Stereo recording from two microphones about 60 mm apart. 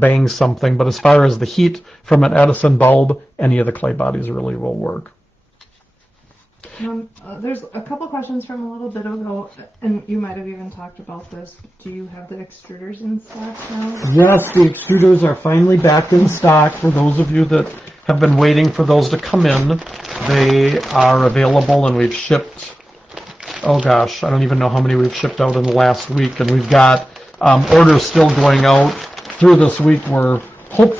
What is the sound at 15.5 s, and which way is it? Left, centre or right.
Speech, left.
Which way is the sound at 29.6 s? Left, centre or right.
Left.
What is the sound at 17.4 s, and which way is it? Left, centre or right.
Speech, centre.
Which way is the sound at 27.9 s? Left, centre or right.
Centre.